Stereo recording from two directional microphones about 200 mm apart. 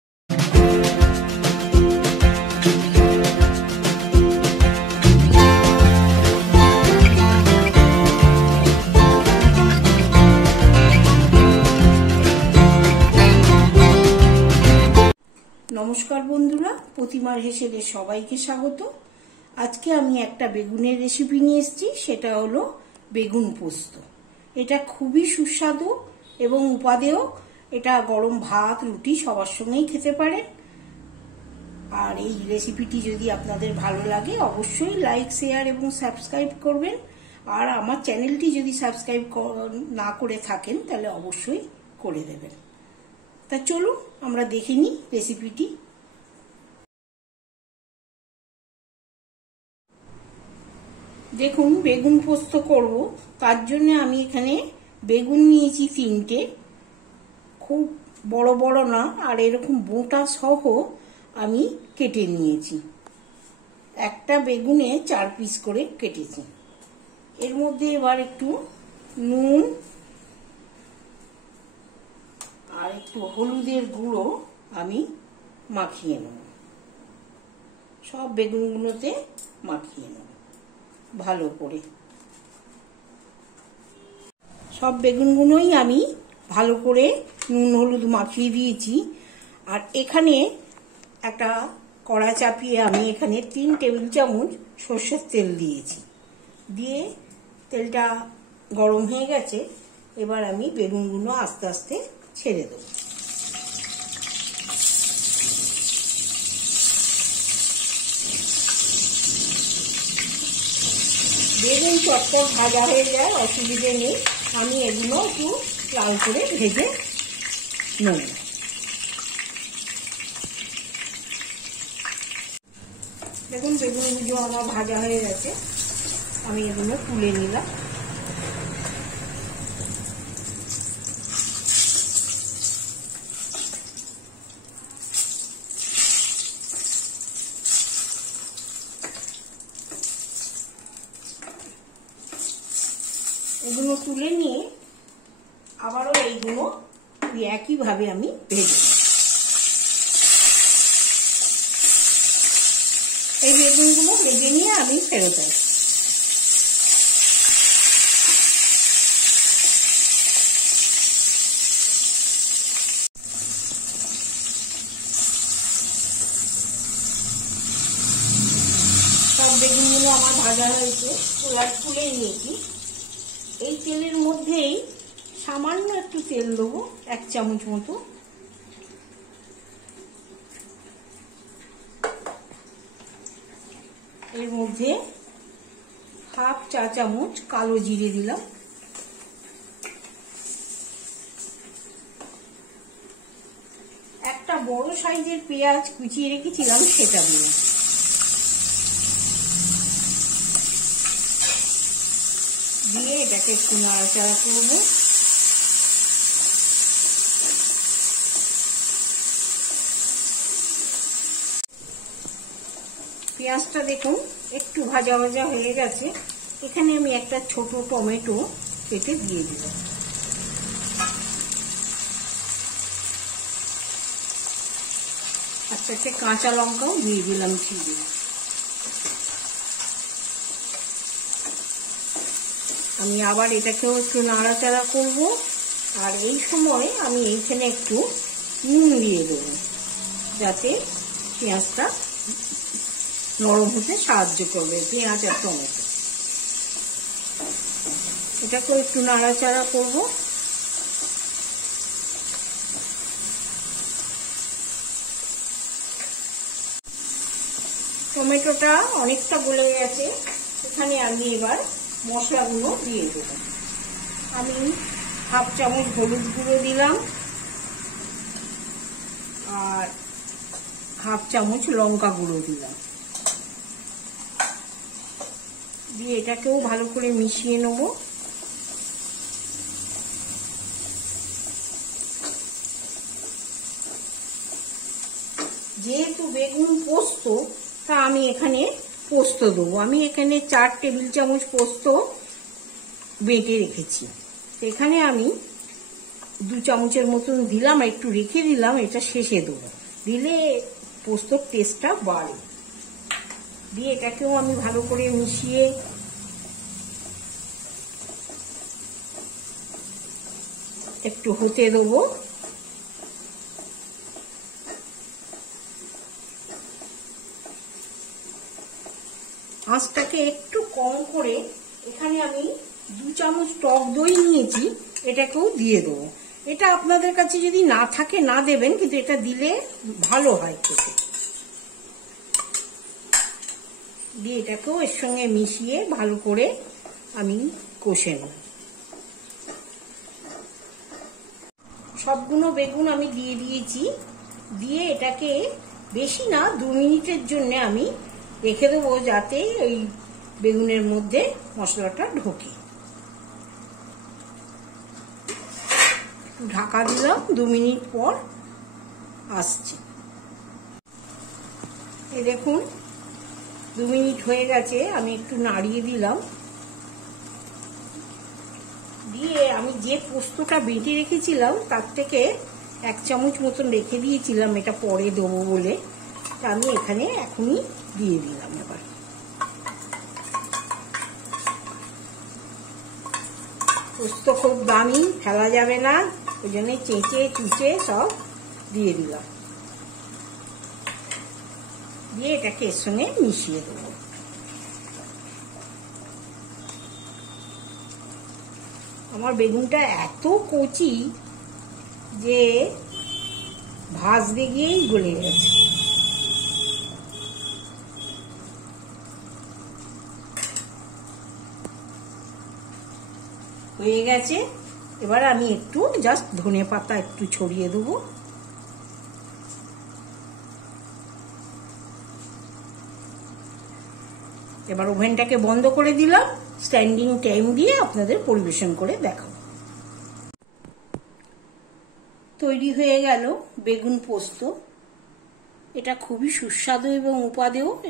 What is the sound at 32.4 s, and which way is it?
A woman's voice, 55° right (ahead or behind).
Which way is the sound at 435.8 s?
50° right (ahead or behind).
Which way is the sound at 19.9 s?
55° right (ahead or behind).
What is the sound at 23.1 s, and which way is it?
A woman's voice, 60° right (ahead or behind).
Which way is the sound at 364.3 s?
50° right (ahead or behind).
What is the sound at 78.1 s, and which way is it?
Speech, 45° right (ahead or behind).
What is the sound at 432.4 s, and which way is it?
A woman's voice, 50° right (ahead or behind).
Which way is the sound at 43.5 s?
55° right (ahead or behind).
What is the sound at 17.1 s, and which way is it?
A woman's voice, 55° right (ahead or behind).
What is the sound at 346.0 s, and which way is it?
A woman's voice, 50° right (ahead or behind).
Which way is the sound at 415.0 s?
60° right (ahead or behind).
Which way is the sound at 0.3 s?
Centre (ahead or behind).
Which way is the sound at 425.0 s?
60° right (ahead or behind).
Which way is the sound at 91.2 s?
55° right (ahead or behind).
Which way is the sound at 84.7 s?
55° right (ahead or behind).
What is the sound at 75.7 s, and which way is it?
Speech, 50° right (ahead or behind).